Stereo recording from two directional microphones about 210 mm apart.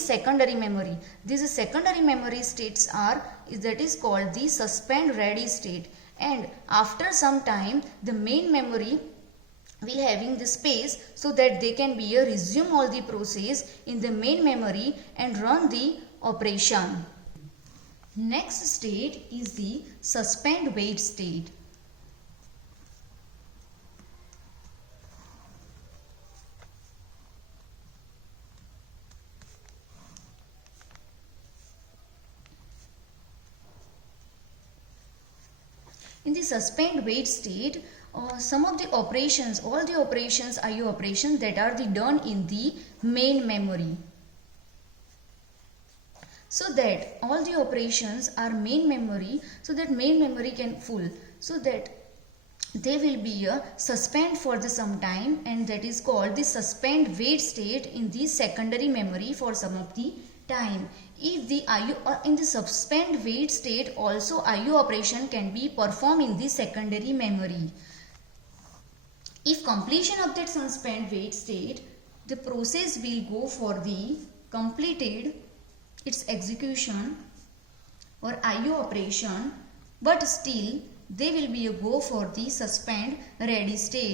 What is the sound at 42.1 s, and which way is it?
A woman's voice, 55° right (ahead or behind).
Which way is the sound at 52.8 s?
55° right (ahead or behind).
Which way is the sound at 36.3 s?
55° right (ahead or behind).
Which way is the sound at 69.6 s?
55° right (ahead or behind).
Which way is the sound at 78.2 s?
55° right (ahead or behind).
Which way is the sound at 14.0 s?
60° right (ahead or behind).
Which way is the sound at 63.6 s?
55° right (ahead or behind).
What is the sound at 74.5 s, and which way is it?
A woman's voice, 55° right (ahead or behind).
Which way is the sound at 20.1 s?
60° right (ahead or behind).